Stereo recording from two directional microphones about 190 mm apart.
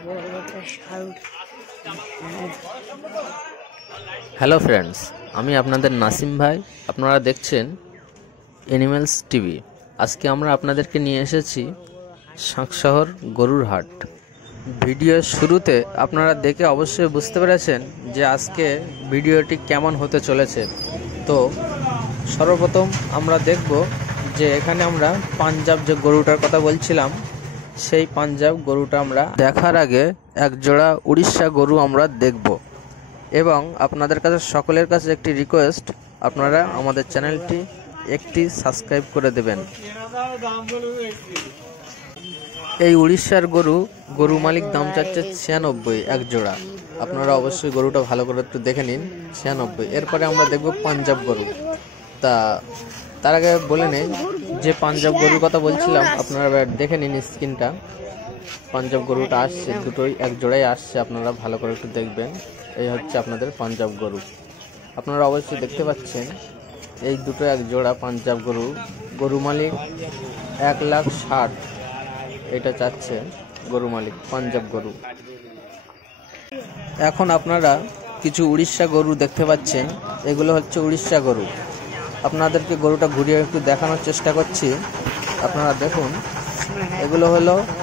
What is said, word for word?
Hello friends, আমি আপনাদের নাসিম ভাই। আপনারা দেখছেন অ্যানিমেলস টিভি। আজকে আমরা আপনাদেরকে নিয়ে এসেছি শাঁকশহর গরুর হাট। ভিডিওর শুরুতে আপনারা দেখে অবশ্যই বুঝতে পেরেছেন যে আজকে ভিডিওটি কেমন হতে চলেছে। তো সর্বপ্রথম আমরা দেখব যে এখানে আমরা পাঞ্জাব যে গরুটার কথা বলছিলাম, সেই পাঞ্জাব গরুটা আমরা দেখার আগে এক জোড়া উড়িষ্যা গরু আমরা দেখব। এবং আপনাদের কাছে সকলের কাছে একটি রিকোয়েস্ট, আপনারা আমাদের চ্যানেলটি একটি সাবস্ক্রাইব করে দেবেন। এই উড়িষ্যার গরু গরু মালিক দাম চাচ্ছে ছিয়ানব্বই এক জোড়া। আপনারা অবশ্যই গরুটা ভালো করে একটু দেখে নিন, ছিয়ানব্বই। এরপরে আমরা দেখব পাঞ্জাব গরু। তা তার আগে বলে নেই যে পাঞ্জাব গরুর কথা বলছিলাম, আপনারা দেখে নিন স্ক্রিনটা। পাঞ্জাব গরুটা আসছে, দুটোই এক জোড়াই আসছে, আপনারা ভালো করে একটু দেখবেন। এই হচ্ছে আপনাদের পাঞ্জাব গরু। আপনারা অবশ্যই দেখতে পাচ্ছেন এই দুটো এক জোড়া পাঞ্জাব গরু। গরু মালিক এক লাখ ষাট এটা চাচ্ছে গরু মালিক, পাঞ্জাব গরু। এখন আপনারা কিছু উড়িষ্যা গরু দেখতে পাচ্ছেন, এগুলো হচ্ছে উড়িষ্যা গরু। আপনাদেরকে গরুটা ঘুরিয়ে একটু দেখানোর চেষ্টা করছি, আপনারা দেখুন। এগুলো হলো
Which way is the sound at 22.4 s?
30° left (ahead or behind).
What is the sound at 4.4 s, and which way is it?
Speech, 45° left (ahead or behind).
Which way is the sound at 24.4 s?
25° left (ahead or behind).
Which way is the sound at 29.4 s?
55° left (ahead or behind).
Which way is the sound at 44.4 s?
35° left (ahead or behind).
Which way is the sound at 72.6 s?
20° left (ahead or behind).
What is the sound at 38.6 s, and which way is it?
Speech, 45° left (ahead or behind).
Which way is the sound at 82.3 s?
20° left (ahead or behind).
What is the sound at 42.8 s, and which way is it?
Speech, 45° left (ahead or behind).